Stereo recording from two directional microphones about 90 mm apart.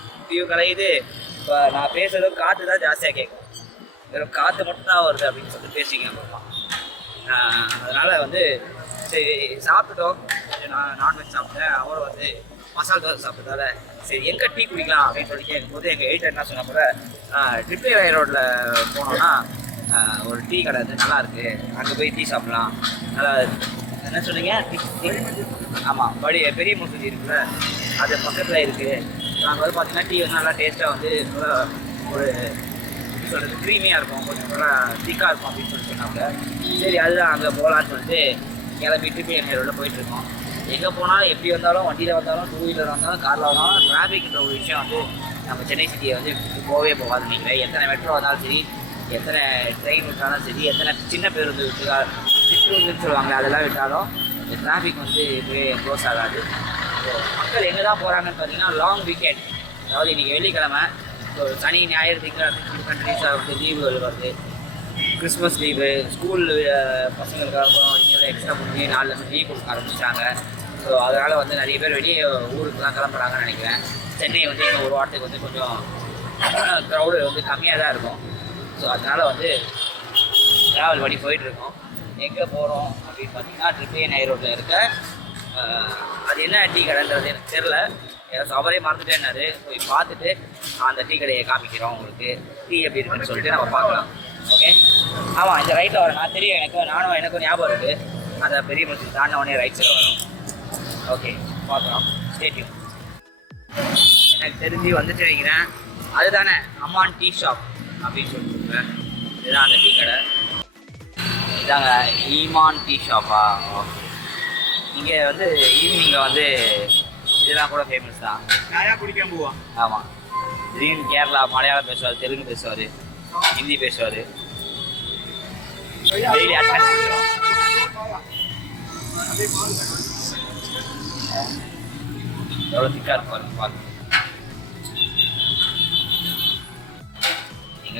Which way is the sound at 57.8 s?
30° right (ahead or behind).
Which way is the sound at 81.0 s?
30° right (ahead or behind).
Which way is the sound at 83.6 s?
30° right (ahead or behind).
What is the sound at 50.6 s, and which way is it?
Speech, 20° right (ahead or behind).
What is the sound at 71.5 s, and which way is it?
A man's voice, 30° right (ahead or behind).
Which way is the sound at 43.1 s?
45° right (ahead or behind).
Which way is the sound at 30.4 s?
20° right (ahead or behind).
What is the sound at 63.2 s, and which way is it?
Speech, 40° right (ahead or behind).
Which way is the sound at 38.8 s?
30° right (ahead or behind).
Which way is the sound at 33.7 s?
30° right (ahead or behind).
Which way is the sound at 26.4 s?
20° right (ahead or behind).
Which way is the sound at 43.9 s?
30° right (ahead or behind).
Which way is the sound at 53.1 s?
25° right (ahead or behind).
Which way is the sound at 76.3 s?
25° right (ahead or behind).